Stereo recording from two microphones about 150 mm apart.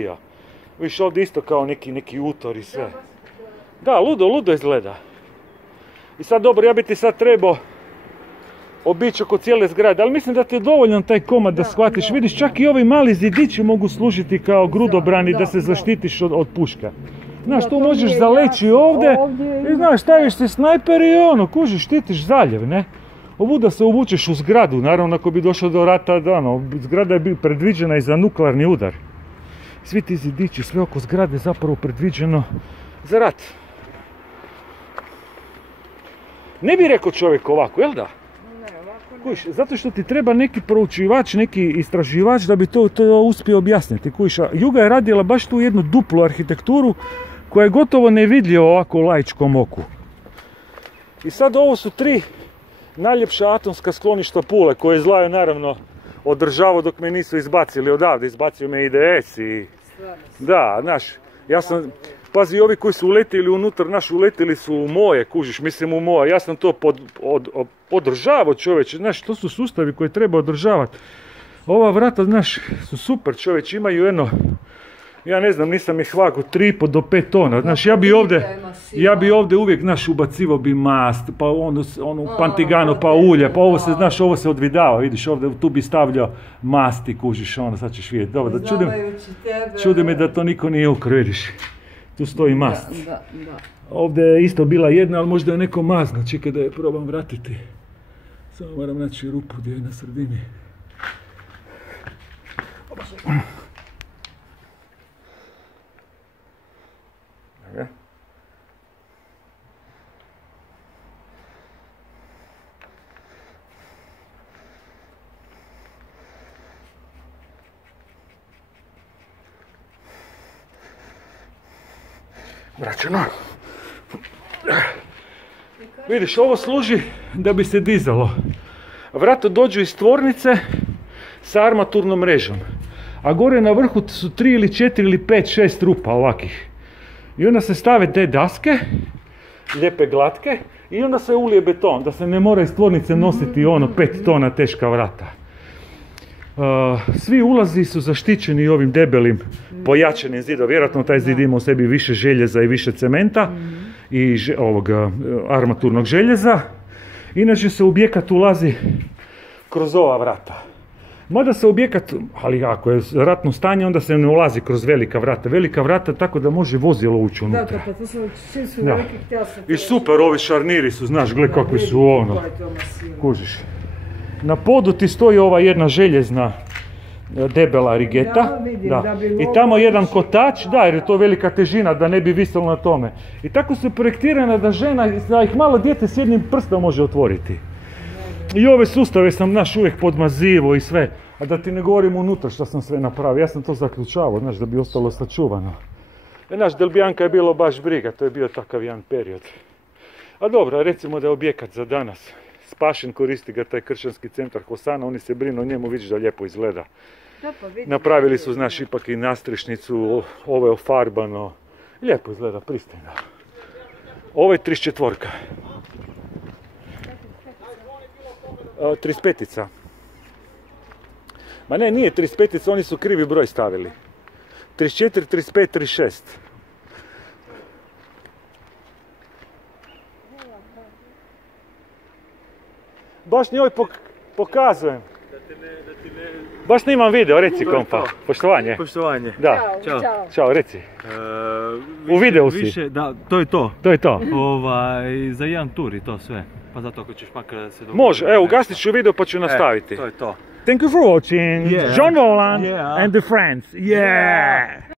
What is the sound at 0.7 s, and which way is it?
Speech, 5° right (ahead or behind).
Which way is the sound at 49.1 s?
20° left (ahead or behind).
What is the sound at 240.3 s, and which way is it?
Speech, 5° right (ahead or behind).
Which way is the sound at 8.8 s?
10° right (ahead or behind).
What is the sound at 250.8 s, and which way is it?
Speech, 25° left (ahead or behind).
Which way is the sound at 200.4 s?
Centre (ahead or behind).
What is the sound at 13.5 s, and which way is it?
Speech, 15° right (ahead or behind).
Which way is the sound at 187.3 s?
10° left (ahead or behind).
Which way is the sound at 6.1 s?
10° right (ahead or behind).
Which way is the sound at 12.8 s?
5° left (ahead or behind).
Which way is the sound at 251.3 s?
5° left (ahead or behind).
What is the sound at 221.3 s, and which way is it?
A man's voice, 30° left (ahead or behind).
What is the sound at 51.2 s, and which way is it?
Speech, 30° left (ahead or behind).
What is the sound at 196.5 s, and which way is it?
Speech, centre (ahead or behind).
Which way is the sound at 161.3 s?
10° left (ahead or behind).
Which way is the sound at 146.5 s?
Centre (ahead or behind).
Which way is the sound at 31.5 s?
10° right (ahead or behind).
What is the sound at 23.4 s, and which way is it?
Speech, 15° right (ahead or behind).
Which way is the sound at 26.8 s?
10° left (ahead or behind).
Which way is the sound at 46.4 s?
30° left (ahead or behind).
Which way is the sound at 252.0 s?
5° right (ahead or behind).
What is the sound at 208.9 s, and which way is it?
Speech, centre (ahead or behind).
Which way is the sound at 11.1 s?
5° left (ahead or behind).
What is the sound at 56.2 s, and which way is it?
A man's voice, 20° left (ahead or behind).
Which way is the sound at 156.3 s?
15° left (ahead or behind).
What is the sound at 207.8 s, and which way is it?
Speech, 5° right (ahead or behind).